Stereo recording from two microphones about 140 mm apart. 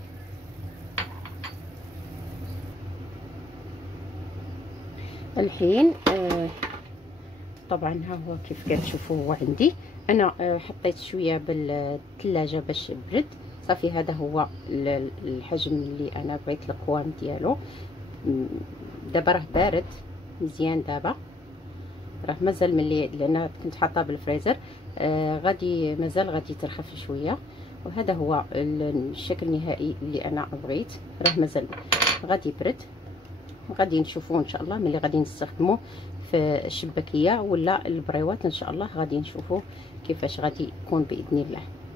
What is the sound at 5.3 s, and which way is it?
Speech, 30° left (ahead or behind).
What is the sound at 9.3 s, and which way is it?
Speech, 70° left (ahead or behind).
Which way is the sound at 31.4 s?
40° left (ahead or behind).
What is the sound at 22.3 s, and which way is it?
A woman's voice, 40° left (ahead or behind).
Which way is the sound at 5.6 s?
15° left (ahead or behind).